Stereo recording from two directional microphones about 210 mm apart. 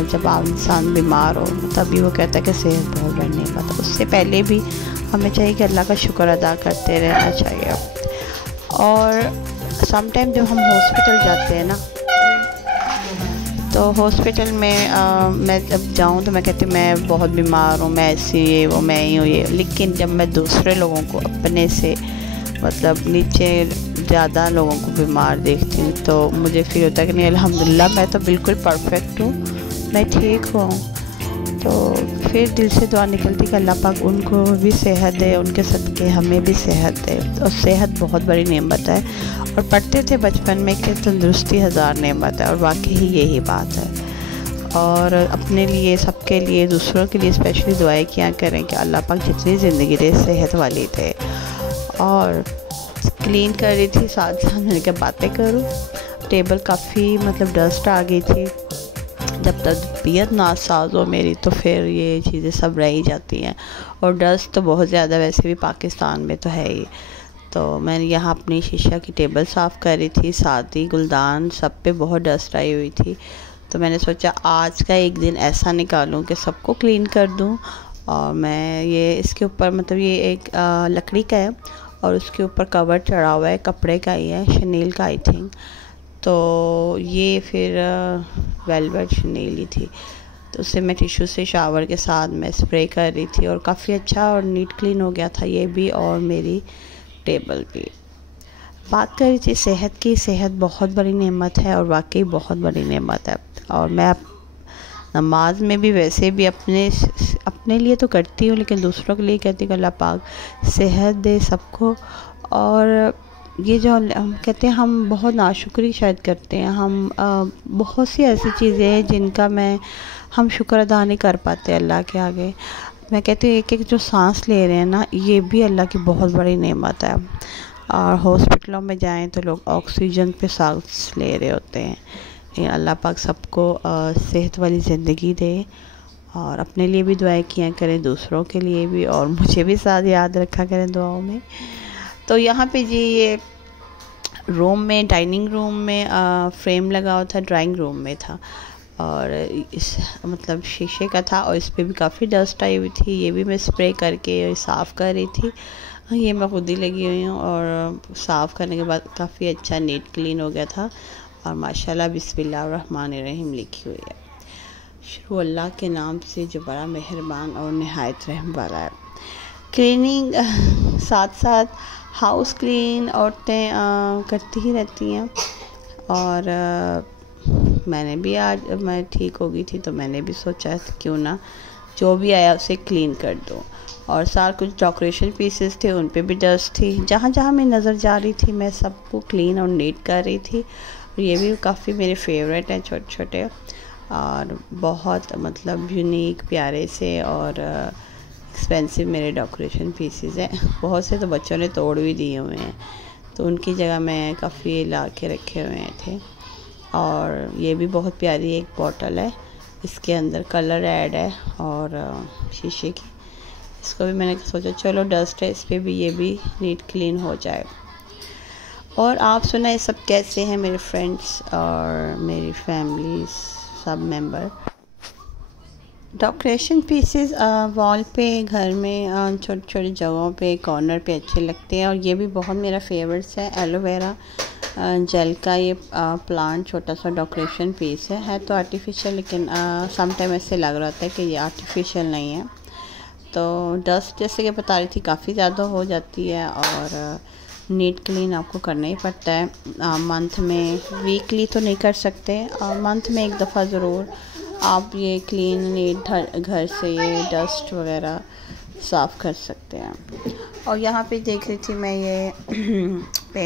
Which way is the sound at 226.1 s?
40° left (ahead or behind).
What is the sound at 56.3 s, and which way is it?
Speech, 45° left (ahead or behind).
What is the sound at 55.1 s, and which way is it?
Speech, centre (ahead or behind).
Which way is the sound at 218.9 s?
30° left (ahead or behind).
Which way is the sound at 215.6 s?
30° left (ahead or behind).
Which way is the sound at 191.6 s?
35° left (ahead or behind).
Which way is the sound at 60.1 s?
50° left (ahead or behind).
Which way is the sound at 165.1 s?
30° left (ahead or behind).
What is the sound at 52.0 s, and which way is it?
Speech, 45° left (ahead or behind).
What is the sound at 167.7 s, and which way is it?
Speech, 35° left (ahead or behind).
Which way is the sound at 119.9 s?
45° left (ahead or behind).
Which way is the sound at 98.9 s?
45° left (ahead or behind).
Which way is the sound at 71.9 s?
45° left (ahead or behind).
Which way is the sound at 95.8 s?
40° left (ahead or behind).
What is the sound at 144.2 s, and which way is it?
Speech, 40° left (ahead or behind).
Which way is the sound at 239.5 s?
25° left (ahead or behind).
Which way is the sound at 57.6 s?
45° left (ahead or behind).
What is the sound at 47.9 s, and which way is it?
Speech, 45° left (ahead or behind).